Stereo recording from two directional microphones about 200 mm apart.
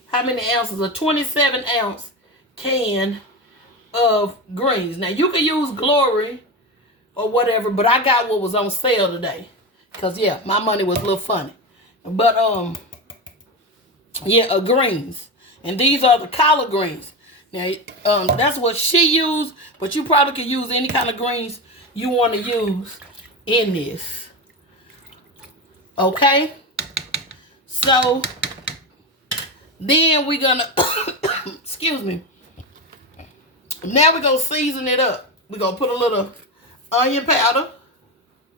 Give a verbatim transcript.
how many ounces? A twenty-seven ounce can of greens. Now, you can use Glory or whatever, but I got what was on sale today. Because, yeah, my money was a little funny. But, um, yeah, uh, greens. And these are the collard greens. Now, um, that's what she used, but you probably can use any kind of greens you want to use in this. Okay? So, then we're going to, excuse me. Now we're going to season it up. We're going to put a little onion powder.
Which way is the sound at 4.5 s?
30° left (ahead or behind).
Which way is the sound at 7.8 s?
30° left (ahead or behind).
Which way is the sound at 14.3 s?
30° left (ahead or behind).